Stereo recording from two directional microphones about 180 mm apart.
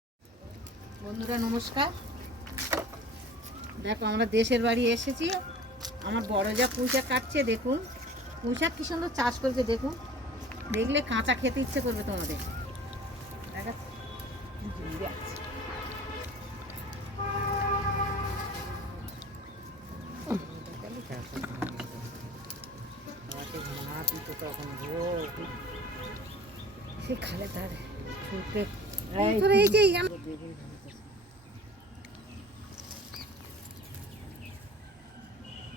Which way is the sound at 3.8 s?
70° right (ahead or behind).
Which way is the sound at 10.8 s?
90° right.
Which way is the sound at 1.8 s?
25° right (ahead or behind).